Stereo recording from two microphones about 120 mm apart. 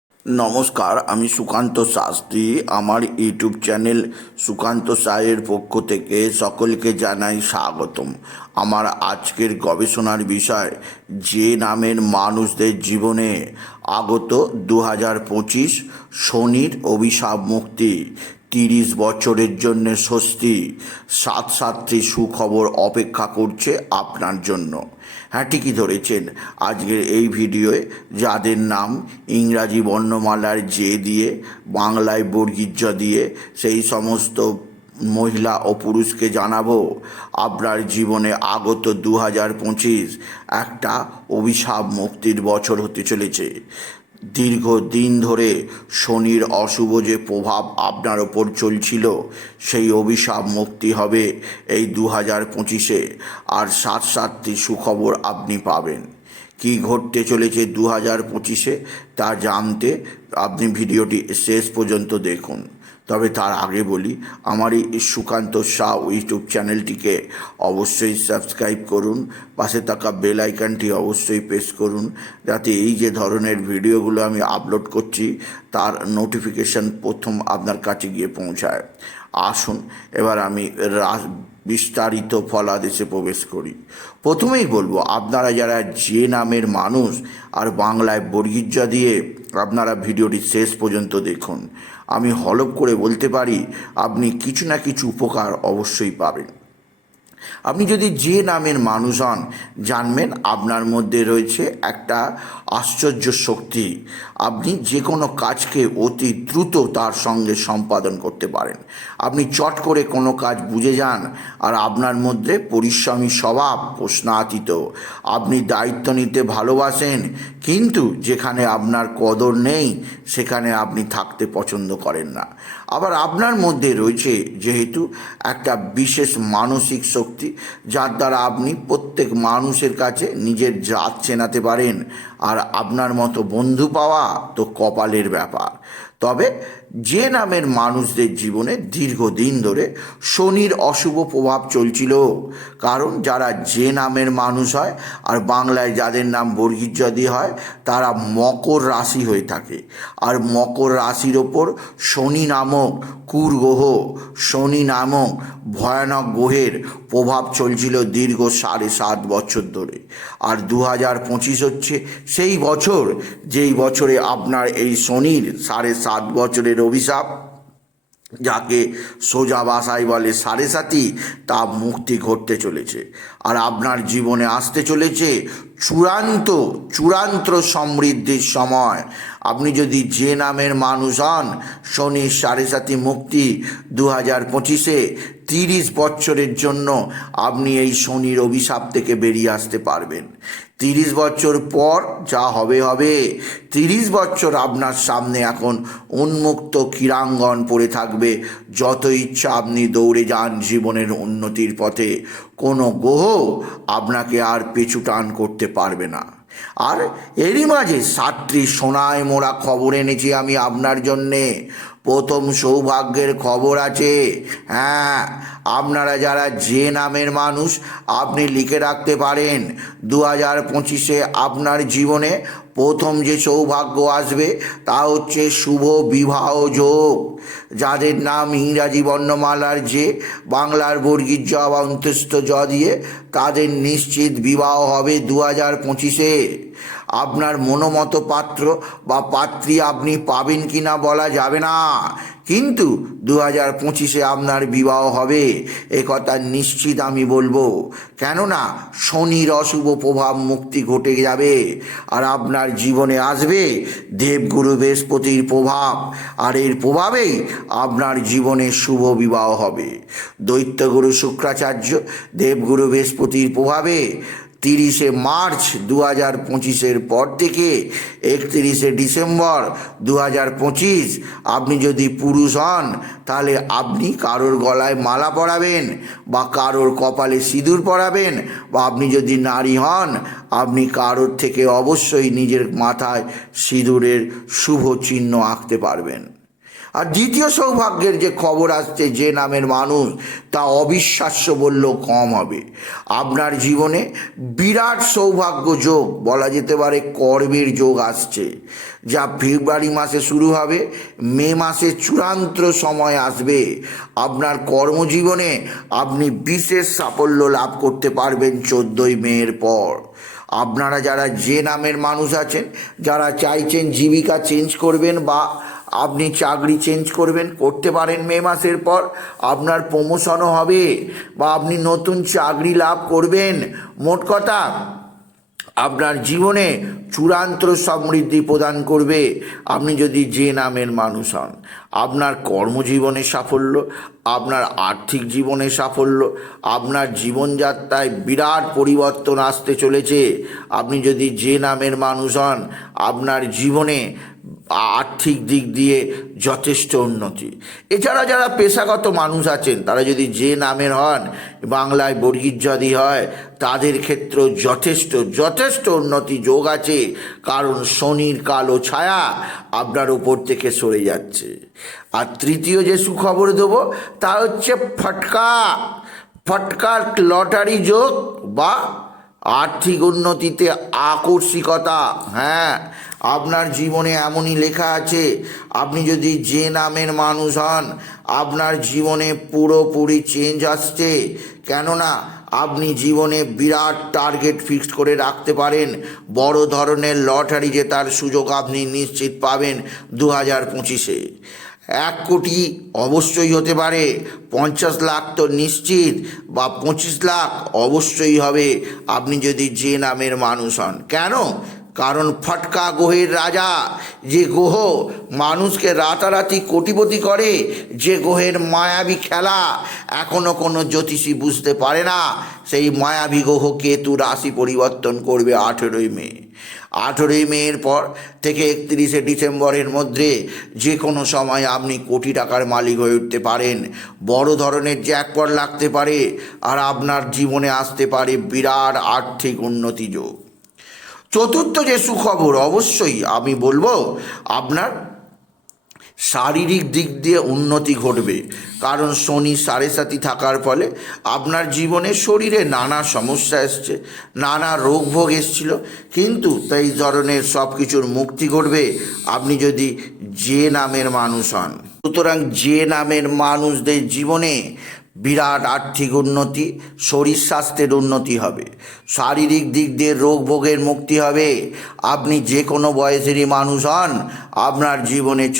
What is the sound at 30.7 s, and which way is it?
Speech, 70° right (ahead or behind).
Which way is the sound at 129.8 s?
25° right (ahead or behind).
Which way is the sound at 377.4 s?
15° left (ahead or behind).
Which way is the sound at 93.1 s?
20° right (ahead or behind).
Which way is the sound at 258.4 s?
35° right (ahead or behind).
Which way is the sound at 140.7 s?
35° right (ahead or behind).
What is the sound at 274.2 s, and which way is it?
A man's voice, 35° right (ahead or behind).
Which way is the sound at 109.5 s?
20° right (ahead or behind).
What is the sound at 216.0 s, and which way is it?
Speech, 25° right (ahead or behind).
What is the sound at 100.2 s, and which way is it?
A man's voice, 15° right (ahead or behind).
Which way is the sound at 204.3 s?
20° right (ahead or behind).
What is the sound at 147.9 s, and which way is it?
Speech, 15° right (ahead or behind).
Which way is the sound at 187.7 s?
60° right (ahead or behind).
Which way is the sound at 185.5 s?
65° right (ahead or behind).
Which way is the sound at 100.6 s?
30° right (ahead or behind).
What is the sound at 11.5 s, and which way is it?
A man's voice, 20° right (ahead or behind).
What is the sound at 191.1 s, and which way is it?
A man's voice, 25° right (ahead or behind).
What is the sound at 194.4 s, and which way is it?
A man's voice, 20° right (ahead or behind).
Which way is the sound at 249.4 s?
40° right (ahead or behind).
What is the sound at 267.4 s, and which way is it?
A man's voice, 80° right.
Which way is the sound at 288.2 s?
40° right (ahead or behind).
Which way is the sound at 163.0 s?
30° right (ahead or behind).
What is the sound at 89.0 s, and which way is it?
A man's voice, 20° right (ahead or behind).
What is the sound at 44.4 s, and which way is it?
A man's voice, 20° right (ahead or behind).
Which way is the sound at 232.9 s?
30° right (ahead or behind).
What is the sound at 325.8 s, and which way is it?
Speech, 10° right (ahead or behind).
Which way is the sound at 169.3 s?
25° right (ahead or behind).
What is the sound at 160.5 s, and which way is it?
A man's voice, 25° right (ahead or behind).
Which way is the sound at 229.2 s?
45° right (ahead or behind).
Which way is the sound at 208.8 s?
35° right (ahead or behind).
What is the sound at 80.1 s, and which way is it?
A man's voice, 20° right (ahead or behind).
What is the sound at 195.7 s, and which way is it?
A man's voice, 35° right (ahead or behind).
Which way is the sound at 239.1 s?
25° right (ahead or behind).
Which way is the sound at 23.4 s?
30° right (ahead or behind).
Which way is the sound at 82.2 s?
20° right (ahead or behind).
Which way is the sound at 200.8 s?
40° right (ahead or behind).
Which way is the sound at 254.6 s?
25° right (ahead or behind).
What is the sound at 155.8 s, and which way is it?
A man's voice, 25° right (ahead or behind).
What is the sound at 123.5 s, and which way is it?
A man's voice, 35° right (ahead or behind).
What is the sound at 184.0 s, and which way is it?
A man's voice, 20° right (ahead or behind).